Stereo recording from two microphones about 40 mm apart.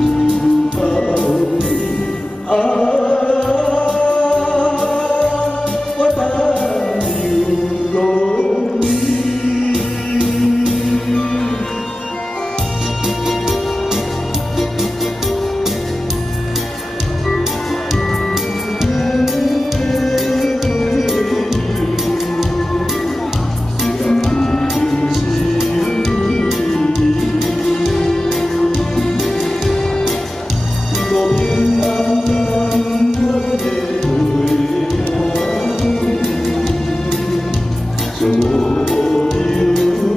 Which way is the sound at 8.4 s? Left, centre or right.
Centre.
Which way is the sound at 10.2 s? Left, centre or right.
Centre.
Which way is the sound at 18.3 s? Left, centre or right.
Centre.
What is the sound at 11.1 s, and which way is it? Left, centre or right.
Music, centre.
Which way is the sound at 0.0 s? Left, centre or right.
Centre.